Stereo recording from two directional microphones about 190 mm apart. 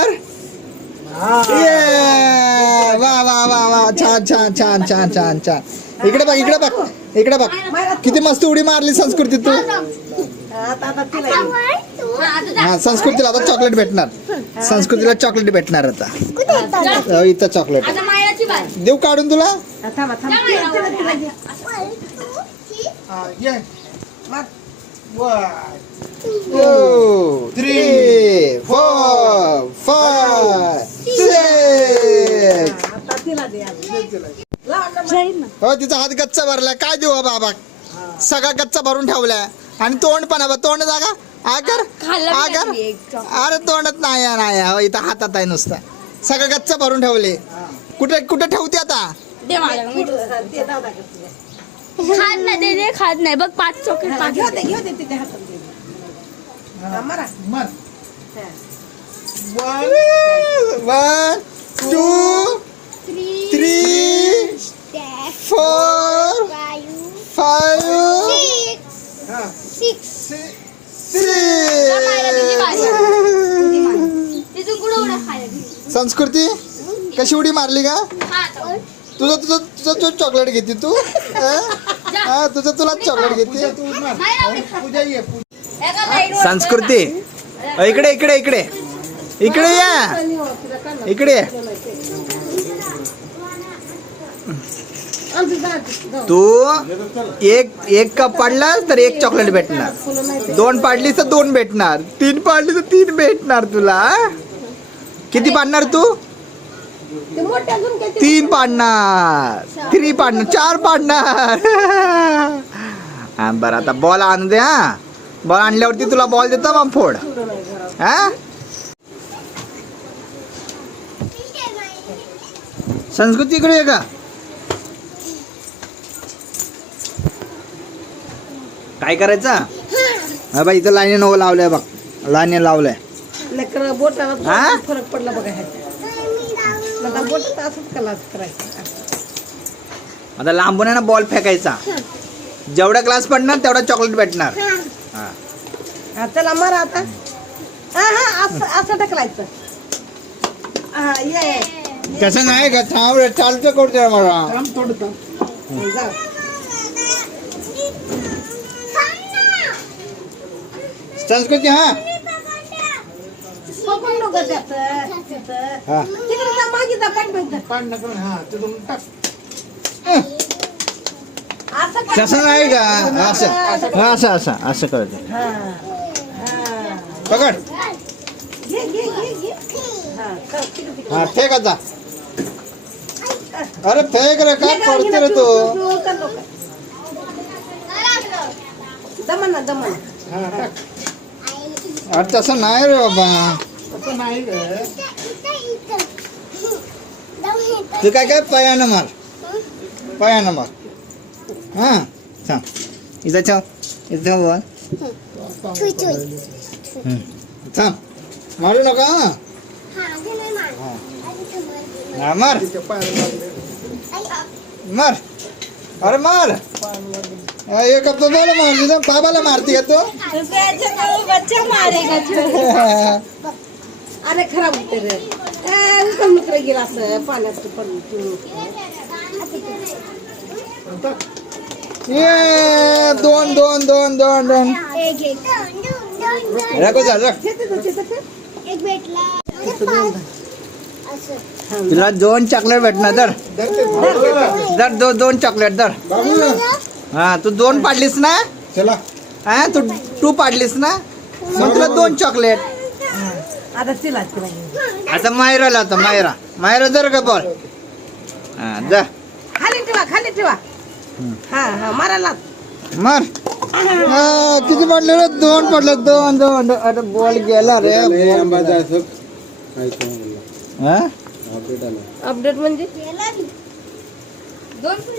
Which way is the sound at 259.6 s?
Centre (ahead or behind).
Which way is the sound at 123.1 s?
10° left (ahead or behind).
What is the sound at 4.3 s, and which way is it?
Speech, 50° left (ahead or behind).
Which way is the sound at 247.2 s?
Centre (ahead or behind).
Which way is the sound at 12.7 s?
40° left (ahead or behind).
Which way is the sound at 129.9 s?
25° left (ahead or behind).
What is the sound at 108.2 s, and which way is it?
Speech, centre (ahead or behind).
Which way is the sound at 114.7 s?
Centre (ahead or behind).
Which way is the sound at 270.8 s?
30° left (ahead or behind).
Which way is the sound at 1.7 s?
45° left (ahead or behind).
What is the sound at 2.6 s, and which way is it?
Baby cry, 40° left (ahead or behind).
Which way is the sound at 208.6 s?
45° left (ahead or behind).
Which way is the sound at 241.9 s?
15° left (ahead or behind).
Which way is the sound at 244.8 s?
Centre (ahead or behind).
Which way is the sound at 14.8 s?
90° left.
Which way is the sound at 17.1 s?
40° left (ahead or behind).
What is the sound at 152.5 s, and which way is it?
Speech, 40° left (ahead or behind).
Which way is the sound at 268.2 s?
50° left (ahead or behind).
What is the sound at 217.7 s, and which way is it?
A child's voice, 40° left (ahead or behind).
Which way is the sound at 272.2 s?
10° left (ahead or behind).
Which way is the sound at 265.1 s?
Centre (ahead or behind).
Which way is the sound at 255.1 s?
Centre (ahead or behind).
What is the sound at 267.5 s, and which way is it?
Speech, 15° left (ahead or behind).